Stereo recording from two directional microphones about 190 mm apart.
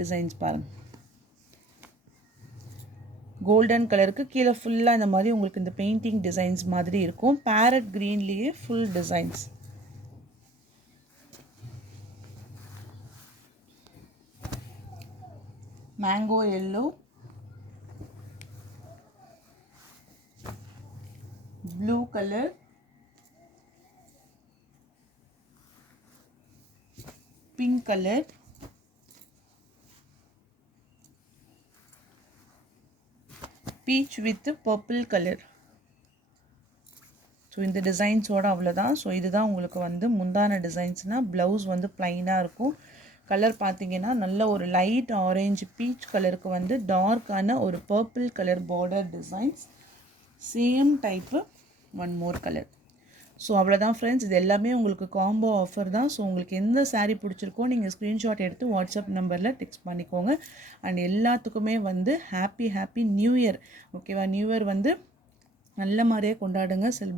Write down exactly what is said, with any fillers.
Designs பாருங்கள். Golden கலருக்கு கீழே ஃபுல்லாக இந்த மாதிரி உங்களுக்கு இந்த பெயிண்டிங் டிசைன்ஸ் மாதிரி இருக்கும். Farad க்ரீன்லேயே full designs. Mango yellow, blue colour, pink colour, beach with purple colour. So இந்த டிசைன்ஸோடு அவ்வளோதான். ஸோ இதுதான் உங்களுக்கு வந்து முந்தான டிசைன்ஸ்னால் ப்ளவுஸ் வந்து ப்ளைனாக இருக்கும். கலர் பார்த்தீங்கன்னா நல்ல ஒரு லைட் ஆரஞ்சு பீச் கலருக்கு வந்து டார்க்கான ஒரு purple colour border designs. Same type one more colour. So அவ்வளோதான் ஃப்ரெண்ட்ஸ். இது எல்லாமே உங்களுக்கு காம்போ ஆஃபர் தான். ஸோ உங்களுக்கு எந்த சாரீ பிடிச்சிருக்கோ நீங்கள் ஸ்க்ரீன்ஷாட் எடுத்து வாட்ஸ்அப் நம்பரில் டெக்ஸ்ட் பண்ணிக்கோங்க. அண்ட் எல்லாத்துக்குமே வந்து ஹாப்பி ஹாப்பி நியூ இயர். ஓகேவா? நியூ இயர் வந்து நல்ல மாதிரியே கொண்டாடுங்க. செல்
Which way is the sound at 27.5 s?
45° right (ahead or behind).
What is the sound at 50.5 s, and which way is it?
Speech, 45° right (ahead or behind).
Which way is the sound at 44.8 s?
35° right (ahead or behind).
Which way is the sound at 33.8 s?
45° right (ahead or behind).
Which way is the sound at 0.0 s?
35° right (ahead or behind).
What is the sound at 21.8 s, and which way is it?
Speech, 50° right (ahead or behind).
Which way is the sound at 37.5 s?
45° right (ahead or behind).